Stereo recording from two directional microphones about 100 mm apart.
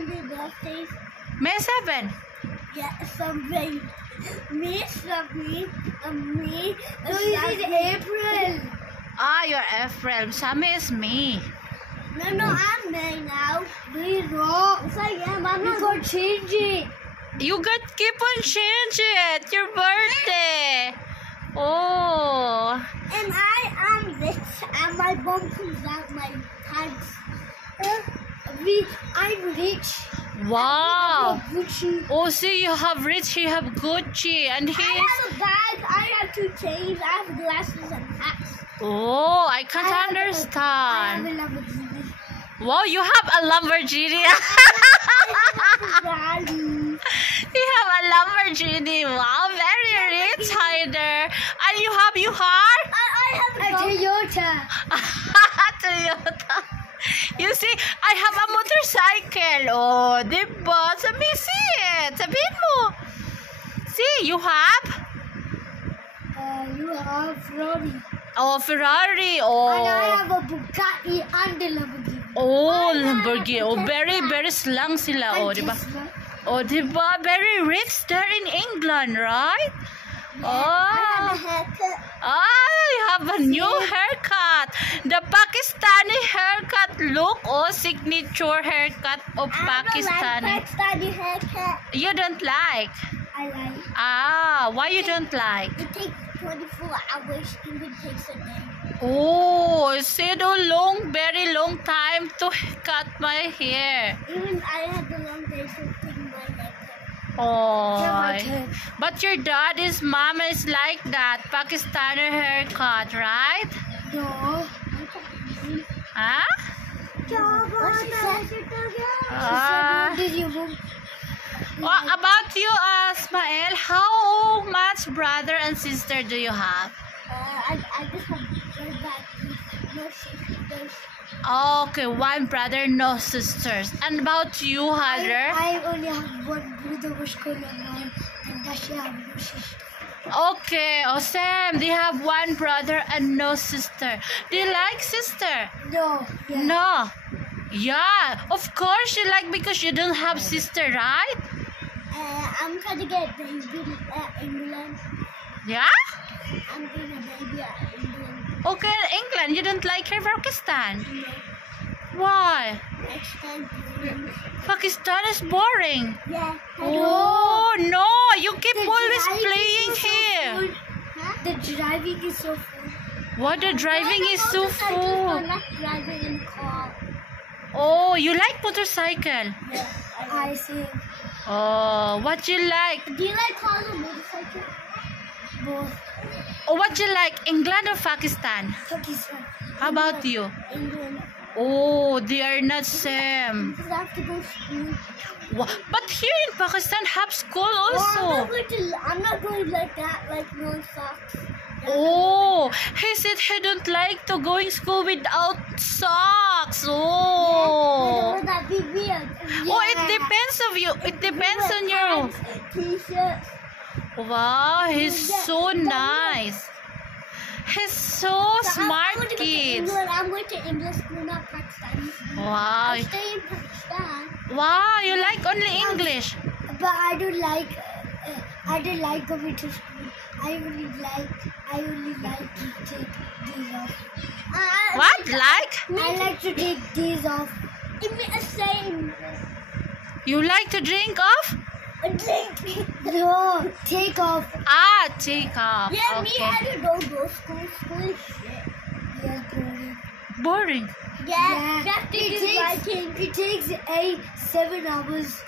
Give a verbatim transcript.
May seven. Yeah, seven. May seven. Me. No, it is April. Ah, you're April. Sammy is me. No, no, I'm May now. We wrong. So yeah, I'm not going to change it. You got keep on change it. Your birthday. Oh. And I am rich, and my mom comes out my pants. Uh, we, I'm rich. Wow. Oh, see, you have rich. You have Gucci, and he. I have a bag. I have two chains. I have glasses and hats. Oh, I can't I understand. I have a Lamborghini. Wow, you have a Lamborghini. You have a Lamborghini. Wow, very rich, Haider. And you have you have? I, I have a Toyota. Toyota. You see, I have a motorcycle. Oh, diba? Sabi, see it. Sabihin mo. See, you have? Uh, you have Ferrari. Oh, Ferrari. Oh. And I have a Bugatti and a Lamborghini. Oh, Lamborghini. Oh, very, very slang sila. Oh, diba? Oh, diba? Very rich there in England, right? Yeah, oh. I have a haircut. Oh, you have a new haircut. The Pakistani haircut look. Oh, signature haircut of I Pakistani. I don't like Pakistani haircut. You don't like? I like. Ah, why you don't like? It takes twenty-four hours. It takes a day. Oh, it's a long, very long time to cut my hair. Even I had a long day to take my hair. Oh, but your daddy's mama is like that, Pakistani haircut, right? No. Huh? Uh, well, about you, uh, Ismael, how much brother and sister do you have? Uh, I, I just have one brother, no sisters. Okay, one brother, no sisters. And about you, Haider? I, I only have one brother who's called mine, and that's I have no sister. Okay, oh Sam, they have one brother and no sister. Do you like sister? No. Yeah. No. Yeah, of course you like because you don't have sister, right? Uh, I'm trying to get a baby at England. Yeah? I'm getting a baby at England. Okay, England. You don't like her Pakistan? No. Why? Pakistan is boring. Yeah. Oh no! You keep the always playing here. So huh? The driving is so full. What? The driving is so full. I'm not driving in car. Oh, you like motorcycle? Yeah, I, I see. Oh, what you like? Do you like cars or motorcycle? Both. Oh, what you like? England or Pakistan? Pakistan. How about you? England. Oh, they are not same. Because I have to go to school. But here in Pakistan have school also. Oh, I'm, not going to, I'm not going like that, like no socks. Oh, he said he don't like to go in school without socks. Oh. Yeah, that be weird. Yeah. Oh, it depends of you. It depends on your t-shirts. Wow, he's so nice. He's so, so smart, I'm kids. I'm going to English school, not Pakistan. Wow. I stay in Pakistan. Wow, you like only English. But I don't like. Uh, I don't like going to school. I only like. I only like to take these off. Uh, what? Like? I like to take these off. It's the same. You like to drink off? Drink. No, take off. Ah, take off. Yeah, okay. Me, I don't go school. School is shit. Yeah, boring. Boring? Yeah, yeah. It, takes, it takes eight, seven hours.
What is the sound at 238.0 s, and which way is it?
Speech, 40° right (ahead or behind).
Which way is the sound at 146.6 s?
10° right (ahead or behind).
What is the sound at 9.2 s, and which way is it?
A woman's voice, 25° right (ahead or behind).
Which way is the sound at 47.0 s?
5° left (ahead or behind).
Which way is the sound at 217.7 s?
15° left (ahead or behind).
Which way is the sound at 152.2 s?
45° right (ahead or behind).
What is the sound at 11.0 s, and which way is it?
A child's voice, 15° right (ahead or behind).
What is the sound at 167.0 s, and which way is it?
Speech, 15° right (ahead or behind).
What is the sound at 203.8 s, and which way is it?
A woman's voice, 10° right (ahead or behind).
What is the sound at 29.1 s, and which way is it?
A child's voice, 20° right (ahead or behind).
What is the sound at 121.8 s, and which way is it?
A woman's voice, 15° right (ahead or behind).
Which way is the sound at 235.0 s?
10° right (ahead or behind).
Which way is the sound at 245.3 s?
15° left (ahead or behind).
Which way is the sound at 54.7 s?
10° right (ahead or behind).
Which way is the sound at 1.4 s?
15° right (ahead or behind).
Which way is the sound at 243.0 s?
35° right (ahead or behind).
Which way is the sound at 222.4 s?
5° left (ahead or behind).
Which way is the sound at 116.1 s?
10° right (ahead or behind).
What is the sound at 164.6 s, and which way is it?
A woman's voice, 5° right (ahead or behind).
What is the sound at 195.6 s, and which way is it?
Female singing, centre (ahead or behind).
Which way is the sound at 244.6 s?
Centre (ahead or behind).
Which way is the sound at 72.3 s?
Centre (ahead or behind).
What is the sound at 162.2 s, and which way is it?
A woman's voice, 5° left (ahead or behind).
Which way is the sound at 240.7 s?
Centre (ahead or behind).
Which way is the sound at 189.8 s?
10° left (ahead or behind).